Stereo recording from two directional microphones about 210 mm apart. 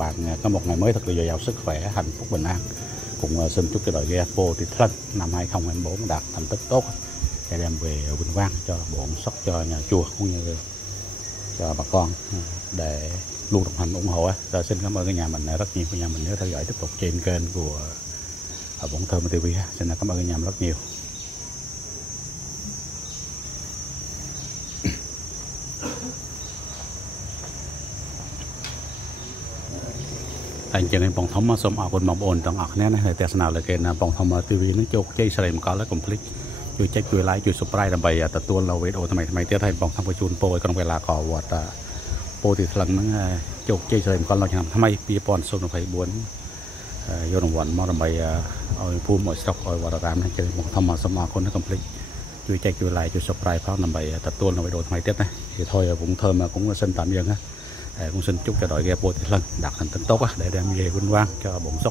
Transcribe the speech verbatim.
Bạn có một ngày mới thật là dồi dào sức khỏe, hạnh phúc, bình an. Cũng xin chúc cho đội ghe Potitlân năm hai không hai tư đạt thành tích tốt để đem về vinh quang cho bổn sóc, cho nhà chùa cũng như cho bà con để luôn đồng hành ủng hộ. Rồi xin cảm ơn cái nhà mình rất nhiều. Cái nhà mình nhớ theo dõi tiếp tục trên kênh của Bổn Thơm ti vi. Xin cảm ơn cái nhà mình rất nhiều. Anh chừng em bóng thống xóm ở bên mong ổn trong ọc nè này tại sao là cái bóng thống ti vi nó chụp chơi sợi một có là completeជួយចែកជួយ like ជួយ subscribe ដើម្បីទទួលនៅវីដេអូថ្មីថ្មីទៀតហើយបងថាជូនពរឲ្យក្នុងវេលាក៏វត្តពោធិថ្លឹងហ្នឹងជោគជ័យស្រីមកដល់ឆ្នាំថ្មីពីរពាន់ยี่สิบสี่យករង្វាន់មកដើម្បីឲ្យភូមិឲ្យស្រុកឲ្យវត្តអារាមនេះជើងបងថាសូមអរគុណ complete ជួយចែកជួយ like ជួយ subscribe ផងដើម្បីទទួលនៅវីដេអូថ្មីទៀតណាthì thôi cũng thơm cũng xin tạm dừng á cũng xin chúc cho đội ghe Potitlân đạt thành tích tốt để đem về vinh quang cho bổn sóc.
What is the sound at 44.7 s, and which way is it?
Cricket, 10° right (ahead or behind).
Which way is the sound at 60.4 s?
10° right (ahead or behind).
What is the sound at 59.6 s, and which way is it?
Speech, 5° left (ahead or behind).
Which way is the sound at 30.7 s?
10° left (ahead or behind).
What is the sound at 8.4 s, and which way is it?
Cricket, centre (ahead or behind).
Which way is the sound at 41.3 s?
15° left (ahead or behind).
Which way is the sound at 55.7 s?
20° left (ahead or behind).